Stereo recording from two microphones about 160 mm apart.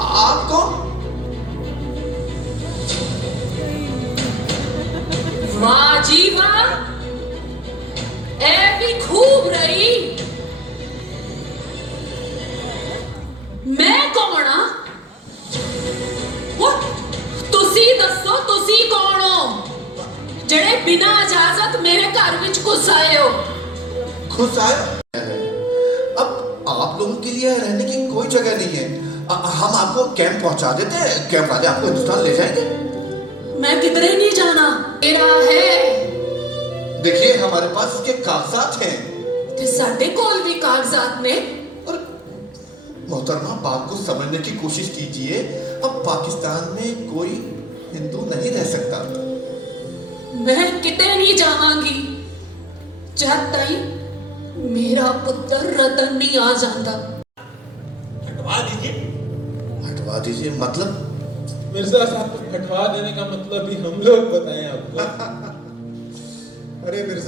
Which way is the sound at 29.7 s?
30° right (ahead or behind).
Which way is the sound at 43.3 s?
25° right (ahead or behind).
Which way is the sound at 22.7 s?
35° right (ahead or behind).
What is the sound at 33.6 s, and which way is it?
A woman's voice, 30° right (ahead or behind).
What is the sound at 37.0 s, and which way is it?
A man's voice, 25° right (ahead or behind).